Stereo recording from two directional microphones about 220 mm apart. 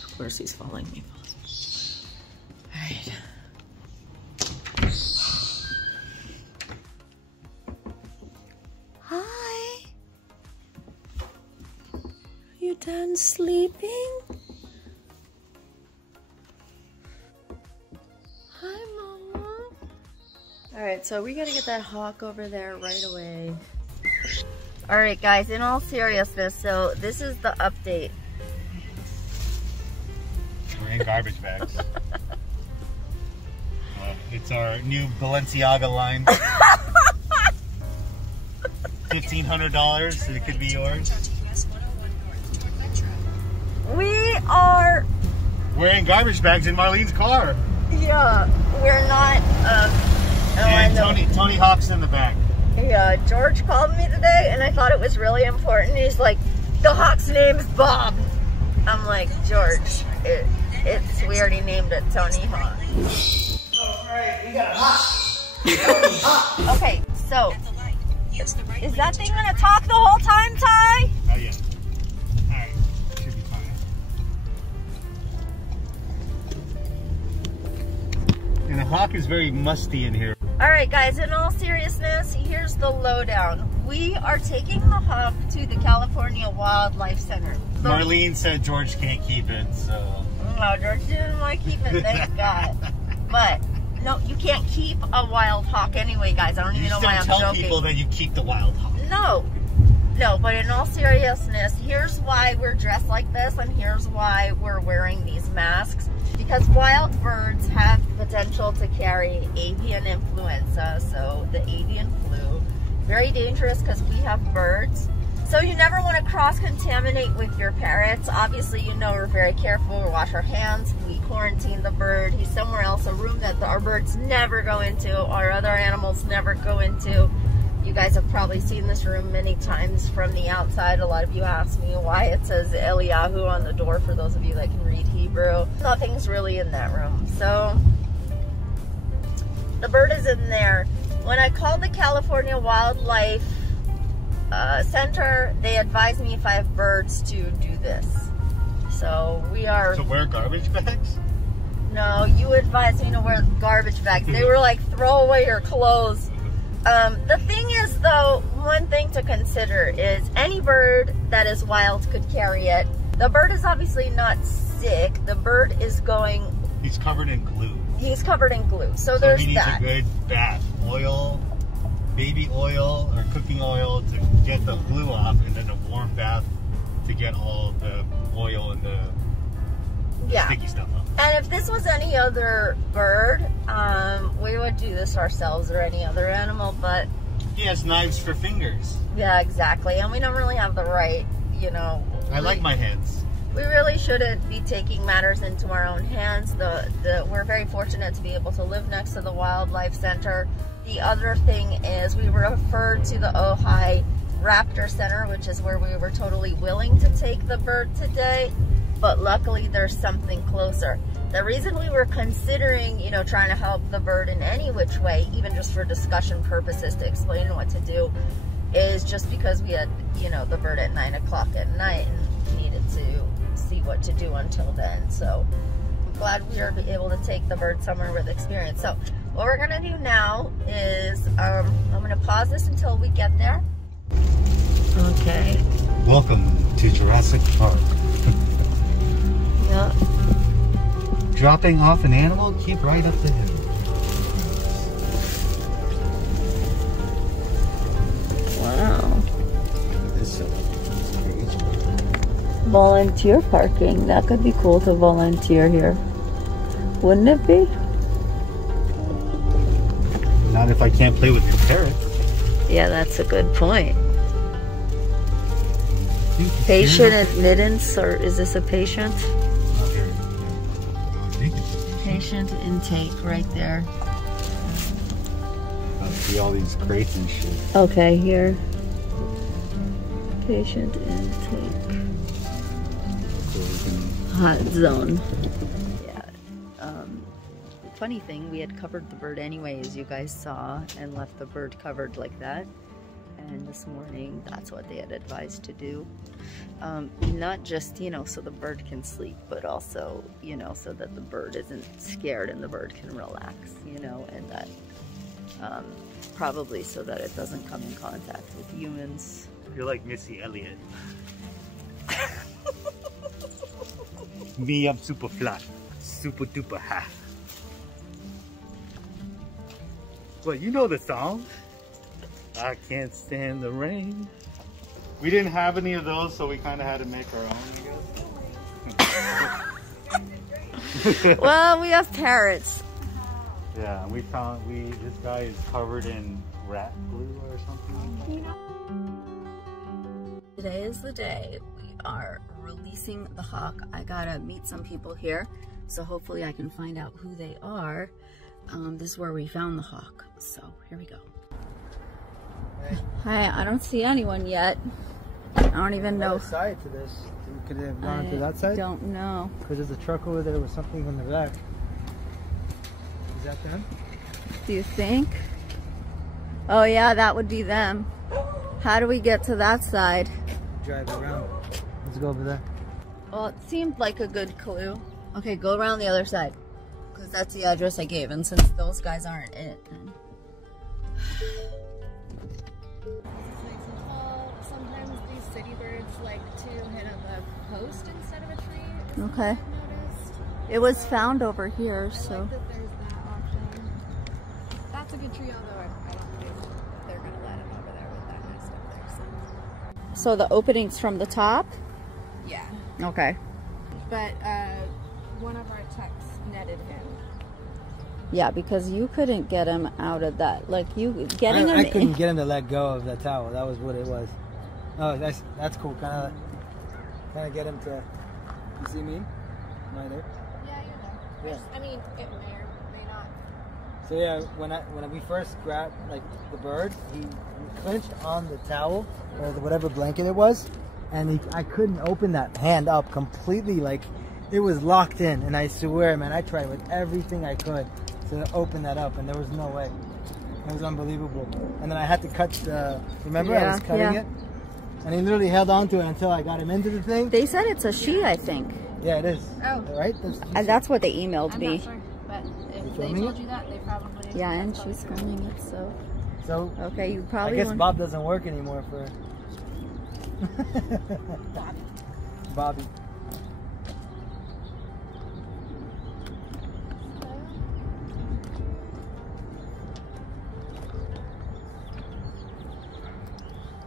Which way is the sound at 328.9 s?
5° right (ahead or behind).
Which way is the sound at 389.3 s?
15° right (ahead or behind).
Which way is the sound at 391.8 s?
20° right (ahead or behind).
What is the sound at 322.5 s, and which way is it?
Speech, 10° right (ahead or behind).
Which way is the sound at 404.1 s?
40° right (ahead or behind).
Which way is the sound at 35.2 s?
20° right (ahead or behind).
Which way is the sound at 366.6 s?
5° right (ahead or behind).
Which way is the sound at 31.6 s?
10° left (ahead or behind).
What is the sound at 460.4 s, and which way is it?
Speech, 15° left (ahead or behind).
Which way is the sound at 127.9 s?
10° left (ahead or behind).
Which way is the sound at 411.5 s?
45° right (ahead or behind).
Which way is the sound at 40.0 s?
10° right (ahead or behind).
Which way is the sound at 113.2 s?
10° left (ahead or behind).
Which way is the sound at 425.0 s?
5° right (ahead or behind).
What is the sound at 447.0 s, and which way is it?
Speech, 5° right (ahead or behind).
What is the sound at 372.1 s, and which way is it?
Speech, 20° right (ahead or behind).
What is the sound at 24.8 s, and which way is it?
Speech, 5° left (ahead or behind).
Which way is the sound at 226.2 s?
15° left (ahead or behind).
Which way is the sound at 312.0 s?
Centre (ahead or behind).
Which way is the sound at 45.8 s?
30° right (ahead or behind).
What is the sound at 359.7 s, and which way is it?
Speech, 10° left (ahead or behind).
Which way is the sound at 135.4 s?
15° left (ahead or behind).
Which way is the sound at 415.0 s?
Centre (ahead or behind).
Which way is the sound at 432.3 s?
15° right (ahead or behind).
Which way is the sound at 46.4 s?
10° right (ahead or behind).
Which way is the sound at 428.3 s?
10° right (ahead or behind).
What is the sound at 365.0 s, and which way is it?
A woman's voice, 15° right (ahead or behind).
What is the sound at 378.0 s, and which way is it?
Speech, centre (ahead or behind).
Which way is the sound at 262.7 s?
10° right (ahead or behind).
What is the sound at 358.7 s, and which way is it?
A woman's voice, 10° right (ahead or behind).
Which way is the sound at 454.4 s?
15° right (ahead or behind).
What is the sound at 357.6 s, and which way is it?
Speech, centre (ahead or behind).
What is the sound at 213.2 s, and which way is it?
Speech, 15° left (ahead or behind).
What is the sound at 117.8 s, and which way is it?
Speech, 10° left (ahead or behind).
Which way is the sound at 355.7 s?
10° right (ahead or behind).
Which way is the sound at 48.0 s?
15° left (ahead or behind).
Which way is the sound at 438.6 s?
10° right (ahead or behind).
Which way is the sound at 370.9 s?
50° left (ahead or behind).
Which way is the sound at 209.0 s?
10° left (ahead or behind).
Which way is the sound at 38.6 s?
10° left (ahead or behind).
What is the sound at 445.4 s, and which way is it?
Speech, 25° left (ahead or behind).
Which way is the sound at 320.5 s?
10° right (ahead or behind).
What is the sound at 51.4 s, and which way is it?
Speech, 20° right (ahead or behind).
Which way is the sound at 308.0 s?
Centre (ahead or behind).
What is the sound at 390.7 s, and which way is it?
Speech, 10° right (ahead or behind).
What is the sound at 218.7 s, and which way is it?
Speech, 15° left (ahead or behind).